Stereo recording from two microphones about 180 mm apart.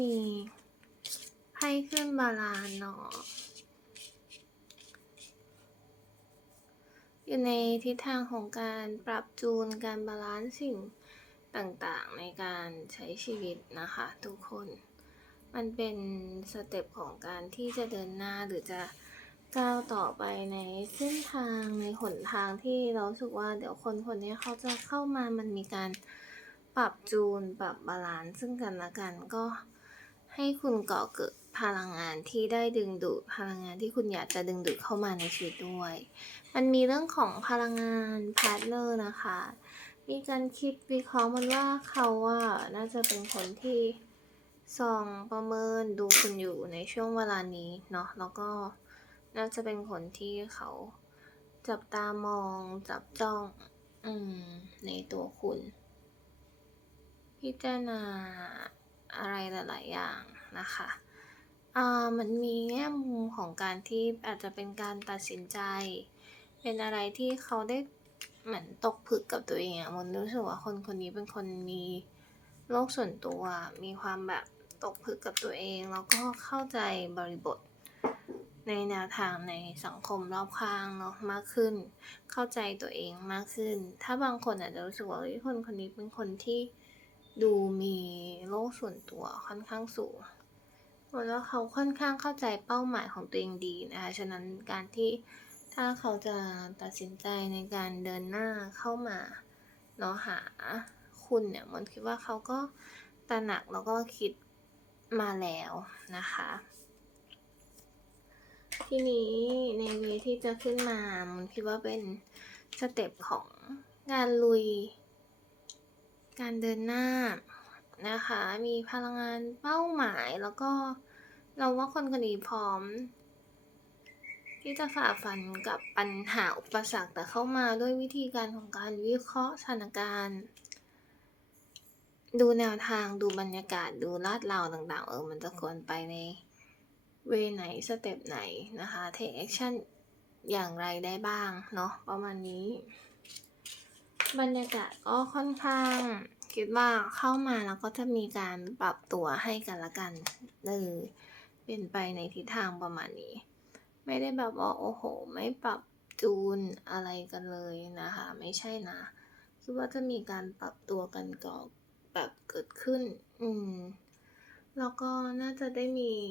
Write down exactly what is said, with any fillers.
ไพ่ขึ้นบาลานซ์เนาะอยู่ในทิศทางของการปรับจูนการบาลานซ์สิ่งต่างๆในการใช้ชีวิตนะคะทุกคนมันเป็นสเต็ปของการที่จะเดินหน้าหรือจะก้าวต่อไปในเส้นทางในหนทางที่เราสึกว่าเดี๋ยวคนคนนี้เขาจะเข้ามามันมีการปรับจูนปรับบาลานซ์ซึ่งกันและกันก็ให้คุณก่อเกิดพลังงานที่ได้ดึงดูดพลังงานที่คุณอยากจะดึงดูดเข้ามาในชีวิตด้วยมันมีเรื่องของพลังงานพาร์ทเนอร์นะคะมีการคิดวิเคราะห์มันว่าเขาว่าน่าจะเป็นคนที่ส่องประเมินดูคุณอยู่ในช่วงเวลานี้เนาะแล้วก็น่าจะเป็นคนที่เขาจับตามองจับจ้องอืมในตัวคุณพิจารณาอะไรหลายๆอย่างนะคะอ่ามันมีแง่มุมของการที่อาจจะเป็นการตัดสินใจเป็นอะไรที่เขาได้เหมือนตกผลึกกับตัวเองอะมันรู้สึกว่าคนคนนี้เป็นคนมีโลกส่วนตัวมีความแบบตกผลึกกับตัวเองแล้วก็เข้าใจบริบทในแนวทางในสังคมรอบข้างเนาะมากขึ้นเข้าใจตัวเองมากขึ้นถ้าบางคนอาจจะรู้สึกว่าคนคนนี้เป็นคนที่ดูมีโลกส่วนตัวค่อนข้างสูงแล้วเขาค่อนข้างเข้าใจเป้าหมายของตัวเองดีนะคะฉะนั้นการที่ถ้าเขาจะตัดสินใจในการเดินหน้าเข้ามาเนาะหาคุณเนี่ยมันคิดว่าเขาก็ตระหนักแล้วก็คิดมาแล้วนะคะทีนี้ในเวที่จะขึ้นมามันคิดว่าเป็นสเต็ปของการลุยการเดินหน้านะคะมีพลังงานเป้าหมายแล้วก็เราว่าคนคนนี้พร้อมที่จะฝ่าฟันกับปัญหาอุปสรรคแต่เข้ามาด้วยวิธีการของการวิเคราะห์สถานการณ์ดูแนวทางดูบรรยากาศดูลาดราวต่างๆเออมันจะควรไปในเวไหนสเต็ปไหนนะคะเทคแอคชั่นอย่างไรได้บ้างเนาะประมาณนี้บรรยากาศก็ค่อนข้างคิดว่าเข้ามาแล้วก็จะมีการปรับตัวให้กันละกันเลยเป็นไปในทิศทางประมาณนี้ไม่ได้แบบว่าโอ้โหไม่ปรับจูนอะไรกันเลยนะคะไม่ใช่นะคิดว่าจะมีการปรับตัวกันก่อแบบเกิดขึ้นอืมแล้วก็น่าจะได้มี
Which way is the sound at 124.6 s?
5° left (ahead or behind).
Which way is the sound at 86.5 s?
25° left (ahead or behind).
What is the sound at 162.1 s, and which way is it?
Speech, 20° left (ahead or behind).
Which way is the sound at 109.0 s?
25° right (ahead or behind).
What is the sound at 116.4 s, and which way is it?
A woman's voice, centre (ahead or behind).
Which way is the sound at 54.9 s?
35° left (ahead or behind).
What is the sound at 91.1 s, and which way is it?
A woman's voice, 10° left (ahead or behind).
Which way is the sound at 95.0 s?
5° left (ahead or behind).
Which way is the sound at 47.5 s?
10° left (ahead or behind).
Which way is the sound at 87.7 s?
15° left (ahead or behind).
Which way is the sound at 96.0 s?
35° left (ahead or behind).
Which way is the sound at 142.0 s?
15° right (ahead or behind).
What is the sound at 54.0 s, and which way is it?
A woman's voice, 20° left (ahead or behind).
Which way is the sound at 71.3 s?
5° left (ahead or behind).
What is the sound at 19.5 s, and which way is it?
A woman's voice, 15° right (ahead or behind).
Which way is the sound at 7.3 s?
5° left (ahead or behind).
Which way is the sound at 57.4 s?
5° left (ahead or behind).